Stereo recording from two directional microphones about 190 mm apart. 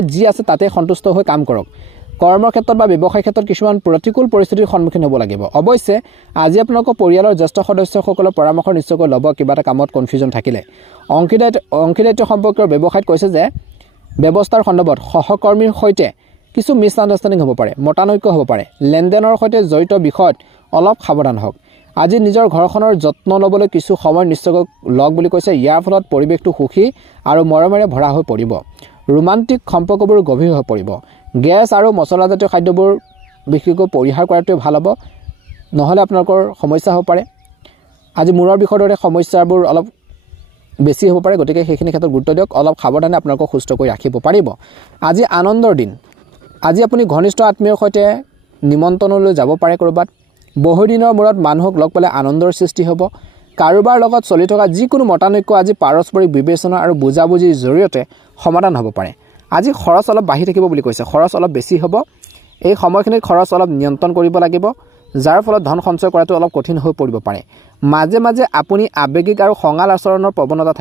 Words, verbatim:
যি আছে তাতে সন্তুষ্ট হৈ কাম কৰক কৰ্মৰ ক্ষেত্ৰত বা ব্যৱসায় ক্ষেত্ৰত কিছুমান প্ৰতিকূল পৰিস্থিতিৰ সন্মুখীন হ'ব লাগিব অৱশ্যে আজি আপোনালোকৰ পৰিয়ালৰ জ্যেষ্ঠ সদস্যসকলৰ পৰামৰ্শ নিশ্চয়কৈ ল'ব কিবা এটা কামত কনফিউজন থাকিলে অংশীদাৰিত্ব অংশীদাৰিত্ব সম্পৰ্কীয় ব্যৱসায়ত কৈছে যে ব্যৱস্থাৰ সন্দৰ্ভত সহকৰ্মীৰ সৈতে কিছু মিছ আণ্ডাৰষ্টেণ্ডিং হ'ব পাৰে মতানৈক্য হ'ব পাৰে লেনদেনৰ সৈতে জড়িত বিষয়ত অলপ সাৱধান হওক আজি নিজৰ ঘৰখনৰ যত্ন ল'বলৈ কিছু সময় নিশ্চয়কৈ লগ বুলি কৈছে ইয়াৰ ফলত পৰিৱেশটো সুখী আৰু মৰমেৰে ভৰা হৈ পৰিব ৰোমান্টিক সম্পৰ্কবোৰ গভীৰ হৈ পৰিব গেছ আৰু মছলাজাতীয় খাদ্যবোৰ বিশেষকৈ পৰিহাৰ কৰাটো ভাল হ'ব নহলে আপোনালোকৰ সমস্যা হ'ব পাৰে আজি মূৰৰ বিষৰ দৰে সমস্যাবোৰ অলপ বেছি হ'ব পাৰে গতিকে সেইখিনি ক্ষেত্ৰত গুৰুত্ব দিয়ক অলপ সাৱধানে আপোনালোকক সুস্থ কৰি ৰাখিব পাৰিব আজি আনন্দৰ দিন আজি আপুনি ঘনিষ্ঠ আত্মীয়ৰ সৈতে নিমন্ত্ৰণলৈ যাব পাৰে কৰবাত বহু দিনৰ মূৰত মানুহক লগ পালে আনন্দৰ সৃষ্টি হ'ব কাৰোবাৰ লগত চলি থকা যিকোনো মতানৈক্য আজি পাৰস্পৰিক বিবেচনা আৰু বুজাবুজিৰ জৰিয়তে সমাধান হ'ব পাৰে আজি খৰচ অলপ বাঢ়ি থাকিব বুলি কৈছে খৰচ অলপ বেছি হ'ব এই সময়খিনিত খৰচ অলপ নিয়ন্ত্ৰণ কৰিব লাগিব যাৰ ফলত ধন সঞ্চয় কৰাটো অলপ কঠিন হৈ পৰিব পাৰে মাজে মাজে আপুনি আবেগিক আৰু খঙাল আচৰণৰ প্ৰৱণতা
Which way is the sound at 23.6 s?
30° right (ahead or behind).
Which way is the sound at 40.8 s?
30° right (ahead or behind).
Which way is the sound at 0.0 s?
35° right (ahead or behind).